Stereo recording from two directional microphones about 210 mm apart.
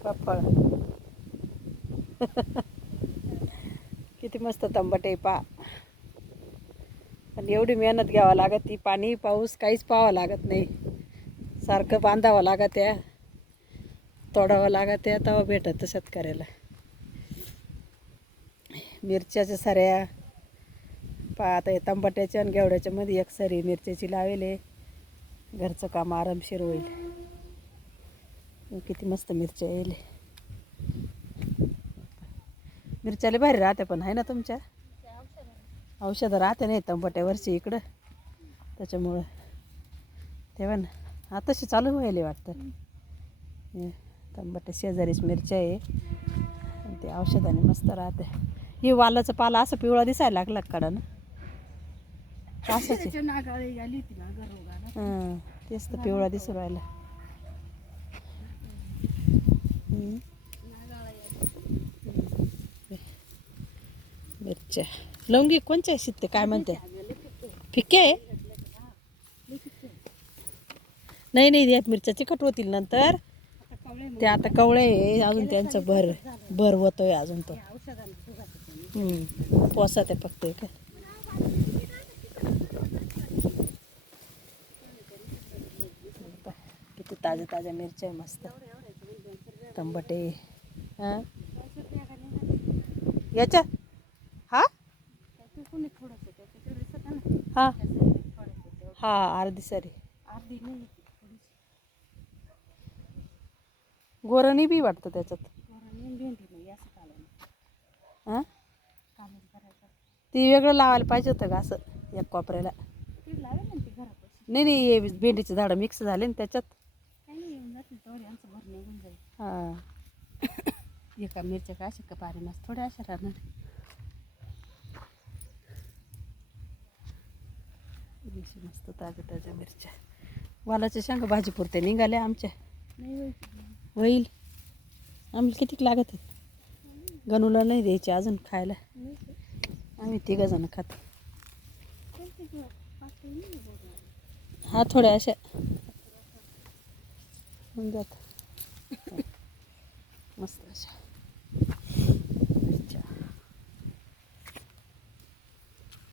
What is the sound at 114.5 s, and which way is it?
A woman's voice, 15° left (ahead or behind).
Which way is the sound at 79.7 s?
40° left (ahead or behind).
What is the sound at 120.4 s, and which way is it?
Cough, 35° left (ahead or behind).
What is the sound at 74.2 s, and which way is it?
Speech, 20° left (ahead or behind).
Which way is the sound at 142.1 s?
35° left (ahead or behind).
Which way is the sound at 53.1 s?
50° left (ahead or behind).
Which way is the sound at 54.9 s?
10° left (ahead or behind).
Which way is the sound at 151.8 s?
10° left (ahead or behind).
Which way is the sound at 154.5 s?
15° left (ahead or behind).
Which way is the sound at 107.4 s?
20° left (ahead or behind).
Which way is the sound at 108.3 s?
10° left (ahead or behind).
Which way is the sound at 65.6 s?
35° left (ahead or behind).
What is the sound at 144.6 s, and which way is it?
Speech, 25° left (ahead or behind).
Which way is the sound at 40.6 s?
15° left (ahead or behind).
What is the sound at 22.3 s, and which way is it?
Speech, 10° left (ahead or behind).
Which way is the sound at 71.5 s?
30° left (ahead or behind).